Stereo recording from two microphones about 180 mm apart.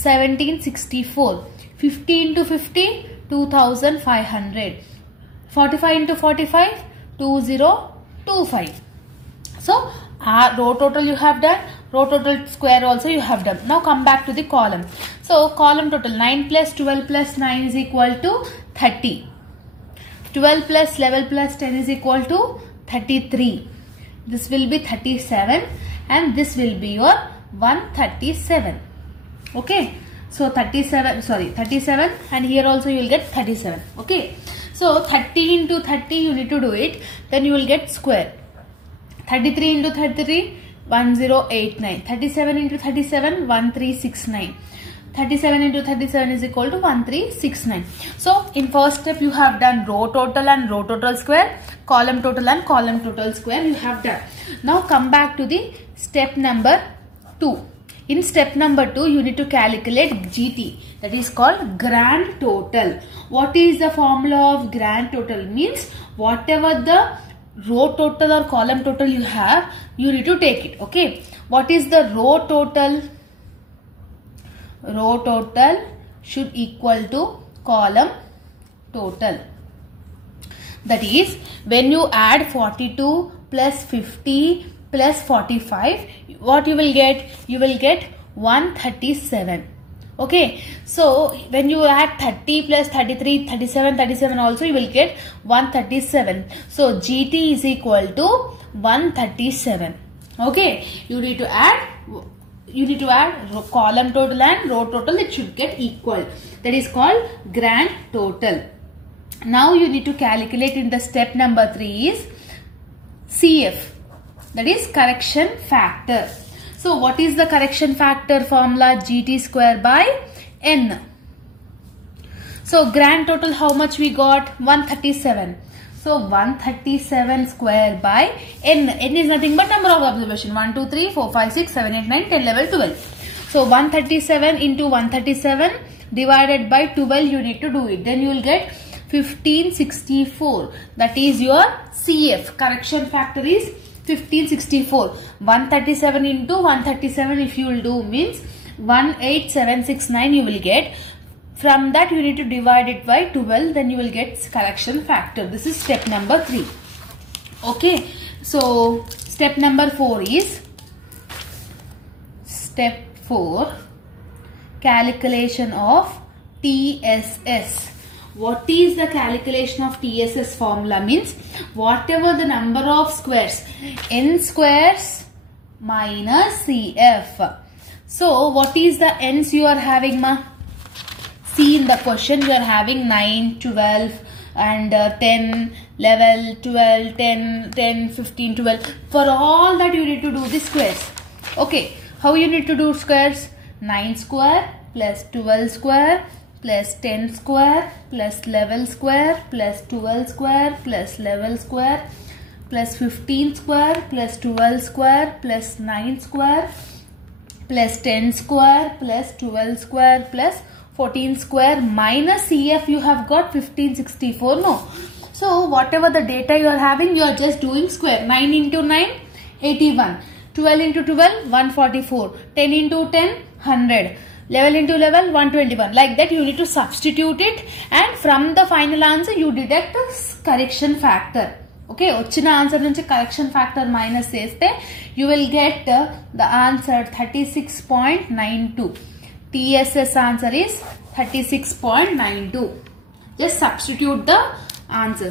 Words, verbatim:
seventeen sixty-four. fifty into fifty, two thousand five hundred. forty-five into forty-five, two thousand twenty-five. So uh, row total you have done, row total square also you have done. Now come back to the column. So column total, nine plus twelve plus nine is equal to thirty. twelve plus eleven plus ten is equal to thirty-three. This will be thirty-seven and this will be your one hundred thirty-seven. Okay. So thirty-seven, sorry, thirty-seven, and here also you will get thirty-seven. Okay. So thirty into thirty you need to do it. Then you will get square. thirty-three into thirty-three, one thousand eighty-nine. thirty-seven into thirty-seven, one thousand three hundred sixty-nine. thirty-seven into thirty-seven is equal to one thousand three hundred sixty-nine. So in first step you have done row total and row total square, column total and column total square you have done. Now come back to the step number two. In step number two, you need to calculate G T, that is called grand total. What is the formula of grand total? Means whatever the row total or column total you have, you need to take it. Okay. What is the row total? Row total should equal to column total. That is, when you add forty-two plus fifty plus forty-five, what you will get? You will get one hundred thirty-seven. Okay. So when you add thirty plus thirty-three, thirty-seven, thirty-seven also, you will get one hundred thirty-seven. So G T is equal to one hundred thirty-seven. Okay. You need to add, you need to add column total and row total. It should get equal. That is called grand total. Now you need to calculate in the step number three is C F. That is correction factor. So what is the correction factor formula? G T square by N. So grand total, how much we got? one hundred thirty-seven. So one hundred thirty-seven square by N. N is nothing but number of observation. one, two, three, four, five, six, seven, eight, nine, ten, eleven, twelve. So one hundred thirty-seven into one hundred thirty-seven divided by twelve, you need to do it. Then you will get fifteen sixty-four. That is your C F. Correction factor is fifteen sixty-four. one hundred thirty-seven into one hundred thirty-seven if you will do means one eight seven six nine you will get. From that you need to divide it by twelve, then you will get correction factor. This is step number three. Okay. So step number four is step four, calculation of T S S. What is the calculation of T S S formula? Means whatever the number of squares, n squares minus C F. So what is the n's you are having, ma? See in the question you are having nine, twelve and uh, ten, eleven, twelve, ten, ten, fifteen, twelve. For all that you need to do the squares. Okay. How you need to do squares? nine square plus twelve square plus ten square plus eleven square plus twelve square plus eleven square plus fifteen square plus twelve square plus nine square plus ten square plus twelve square plus fourteen square minus C F. You have got fifteen sixty-four. No. So whatever the data you are having, you are just doing square. nine into nine, eighty-one. twelve into twelve, one hundred forty-four. ten into ten, one hundred. eleven into eleven, one hundred twenty-one. Like that you need to substitute it, and from the final answer you deduct the correction factor. Okay, ochina answer nunchi correction factor minus cheste you will get uh, the answer thirty-six point nine two. T S S answer is thirty-six point nine two. Just substitute the answers.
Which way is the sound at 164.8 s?
50° left (ahead or behind).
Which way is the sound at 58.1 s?
45° left (ahead or behind).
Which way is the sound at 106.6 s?
50° left (ahead or behind).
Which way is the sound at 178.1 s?
40° left (ahead or behind).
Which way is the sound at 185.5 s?
35° left (ahead or behind).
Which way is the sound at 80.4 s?
45° left (ahead or behind).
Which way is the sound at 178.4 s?
35° left (ahead or behind).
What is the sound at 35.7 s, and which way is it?
A woman's voice, 50° left (ahead or behind).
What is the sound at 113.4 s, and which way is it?
A woman's voice, 50° left (ahead or behind).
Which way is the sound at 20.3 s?
45° left (ahead or behind).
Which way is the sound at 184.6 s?
50° left (ahead or behind).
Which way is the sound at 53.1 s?
35° left (ahead or behind).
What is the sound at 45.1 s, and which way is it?
A woman's voice, 50° left (ahead or behind).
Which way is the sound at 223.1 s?
55° left (ahead or behind).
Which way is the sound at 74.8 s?
45° left (ahead or behind).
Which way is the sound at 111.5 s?
50° left (ahead or behind).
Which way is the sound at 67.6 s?
40° left (ahead or behind).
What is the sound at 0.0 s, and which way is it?
A woman's voice, 45° left (ahead or behind).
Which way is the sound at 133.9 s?
45° left (ahead or behind).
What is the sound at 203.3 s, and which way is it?
A woman's voice, 55° left (ahead or behind).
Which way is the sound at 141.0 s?
45° left (ahead or behind).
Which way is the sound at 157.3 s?
35° left (ahead or behind).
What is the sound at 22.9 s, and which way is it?
A woman's voice, 40° left (ahead or behind).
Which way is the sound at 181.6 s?
35° left (ahead or behind).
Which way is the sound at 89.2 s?
40° left (ahead or behind).